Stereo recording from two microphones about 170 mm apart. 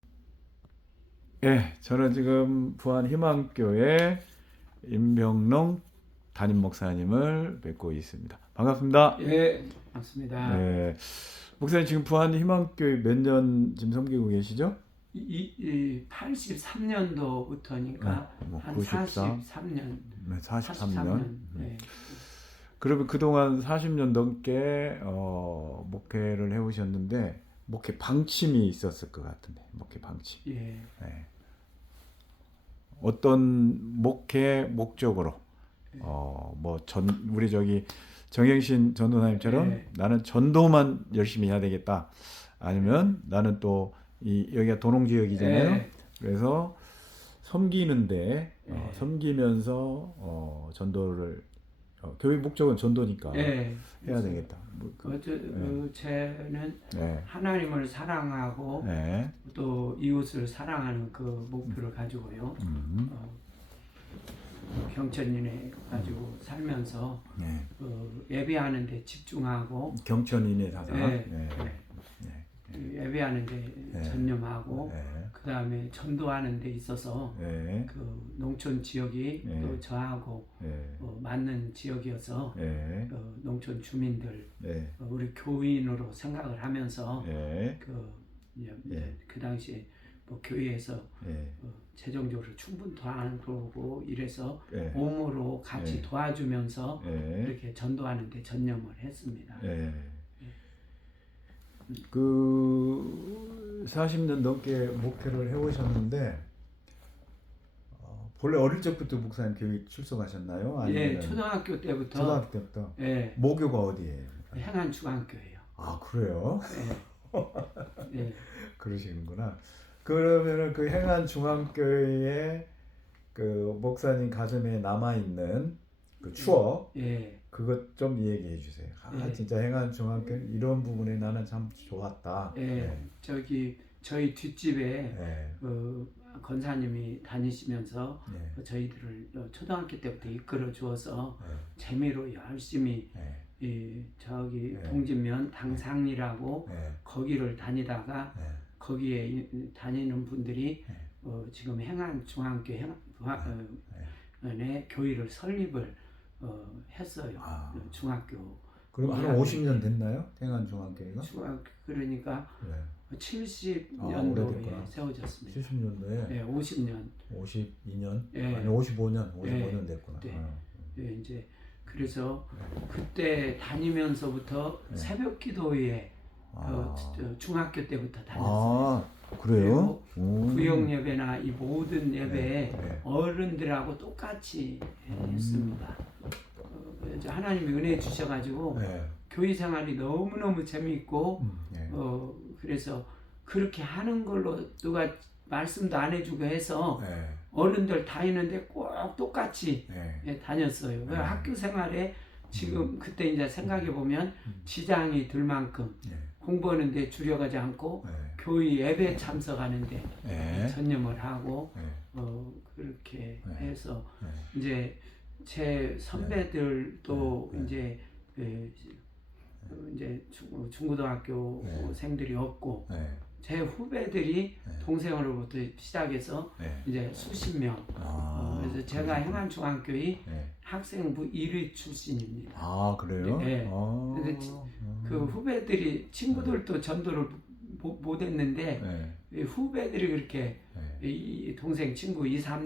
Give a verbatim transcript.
예, 저는 지금 부안희망교회 임병롱 담임 목사님을 뵙고 있습니다. 반갑습니다. 예, 반갑습니다. 네, 목사님 지금 부안희망교회 몇 년 지금 섬기고 계시죠? 이, 이 팔십삼 년도부터니까 네, 뭐 한 사십삼 년. 네, 사십삼 년. 네. 그러면 그동안 사십 년 넘게 어, 목회를 해오셨는데 목회 방침이 있었을 것 같은데 목회 방침. 예. 네. 어떤 목회 목적으로 예. 어, 뭐 전 우리 저기 정영신 전도사님처럼 예. 나는 전도만 열심히 해야 되겠다. 아니면 나는 또 이 여기가 도농 지역이잖아요. 예. 그래서 섬기는데 예. 어, 섬기면서 어, 전도를 어, 교회 목적은 전도니까 예. 해야 되겠다. 뭐, 그, 어째, 예. 저는 예. 하나님을 사랑하고 예. 또 이웃을 사랑하는 그 목표를 음. 가지고요. 음. 어, 경천인에 가지고 음. 살면서 예. 그 예배하는 데 집중하고 경천인에 사서 예. 예. 예. 예배하는 데 예. 전념하고 예. 그 다음에 전도하는 데 있어서 예. 그 농촌 지역이 예. 또 저하고 예. 어, 맞는 지역이어서 예. 어, 농촌 주민들 예. 어, 우리 교인으로 생각을 하면서 예. 그, 예. 그 당시에 뭐 교회에서 예. 어, 재정적으로 충분 도와주고 이래서 예. 몸으로 같이 예. 도와주면서 예. 이렇게 전도하는 데 전념을 했습니다. 예. 그 사십 년 넘게 목회를 해오셨는데 어, 본래 어릴 적부터 목사님 교회 출석하셨나요? 아니면 예, 초등학교 때부터. 초등학교 때부터. 예. 모교가 어디예요? 행안 중앙교회요. 아 그래요? 예. 예. 그러시는구나. 그러면은 그 행안 중앙교회에 그 목사님 가슴에 남아 있는 그 추억. 예. 그것 좀 얘기해 주세요. 아 예. 진짜 행안 중앙교회 이런 부분에 나는 참 좋았다. 예. 예. 저기 저희 뒷집에 예. 그 권사님이 다니시면서 예. 저희들을 초등학교 때부터 이끌어 주어서 예. 재미로 열심히 예. 이 저기 예. 동진면 당상리라고 예. 거기를 다니다가 예. 거기에 다니는 분들이 예. 어, 지금 행안 중앙교회 행, 예. 어, 네, 교회를 설립을 어, 했어요. 아. 중학교. 그럼 한 오십 년 됐나요? 행안 중앙교회가? 중학 그러니까 네. 칠십 년도에 아, 세워졌습니다. 칠십 년도에? 네, 오십 년. 오십이 년? 네. 아니 오십오 년, 오십오 년 네. 됐구나. 네. 아. 네, 이제 그래서 네. 그때 다니면서부터 네. 새벽 기도회에 아. 어, 중학교 때부터 다녔어요. 아. 그래요? 구역 예배나 이 모든 예배에 네, 네. 어른들하고 똑같이 음. 했습니다. 어, 하나님이 은혜 주셔가지고 네. 교회 생활이 너무 너무 재미있고 음, 네. 어, 그래서 그렇게 하는 걸로 누가 말씀도 안 해주고 해서 네. 어른들 다니는데 꼭 똑같이 네. 예, 다녔어요. 네. 학교 생활에 지금 음. 그때 이제 생각해 보면 음. 지장이 들 만큼. 네. 공부하는데 줄여가지 않고 네. 교회 예배 참석하는데 네. 전념을 하고 네. 어, 그렇게 네. 해서 네. 이제 제 선배들도 네. 이제 네. 그 이제 중, 중고등학교생들이 네. 없고 네. 제 후배들이 네. 동생으로부터 시작해서 네. 이제 수십 명. 아, 어, 그래서 제가 행안 중앙교회 네. 학생부 일 위 출신입니다. 아 그래요? 네. 아, 그래서 아, 그 후배들이 친구들도 네. 전도를 못, 못 했는데 네. 후배들이 그렇게 네. 이 동생 친구 이, 삼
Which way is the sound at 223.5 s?
5° left (ahead or behind).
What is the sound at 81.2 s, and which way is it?
Speech, 5° left (ahead or behind).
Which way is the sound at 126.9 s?
5° left (ahead or behind).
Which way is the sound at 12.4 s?
15° left (ahead or behind).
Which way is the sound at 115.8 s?
20° left (ahead or behind).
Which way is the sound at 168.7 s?
15° left (ahead or behind).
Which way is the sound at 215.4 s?
5° left (ahead or behind).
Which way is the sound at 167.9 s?
15° left (ahead or behind).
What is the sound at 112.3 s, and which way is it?
Speech, 20° left (ahead or behind).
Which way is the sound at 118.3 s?
15° left (ahead or behind).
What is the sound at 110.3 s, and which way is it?
Speech, 20° left (ahead or behind).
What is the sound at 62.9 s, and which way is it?
Speech, 25° left (ahead or behind).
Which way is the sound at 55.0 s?
5° left (ahead or behind).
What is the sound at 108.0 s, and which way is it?
Speech, 15° left (ahead or behind).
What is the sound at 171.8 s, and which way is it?
Speech, centre (ahead or behind).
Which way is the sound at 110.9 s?
5° left (ahead or behind).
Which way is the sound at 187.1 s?
5° left (ahead or behind).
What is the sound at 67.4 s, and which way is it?
Speech, 20° left (ahead or behind).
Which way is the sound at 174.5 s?
5° left (ahead or behind).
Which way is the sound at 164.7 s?
5° left (ahead or behind).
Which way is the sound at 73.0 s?
5° left (ahead or behind).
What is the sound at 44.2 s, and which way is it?
Speech, centre (ahead or behind).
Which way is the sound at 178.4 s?
25° left (ahead or behind).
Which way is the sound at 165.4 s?
15° left (ahead or behind).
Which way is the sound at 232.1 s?
25° left (ahead or behind).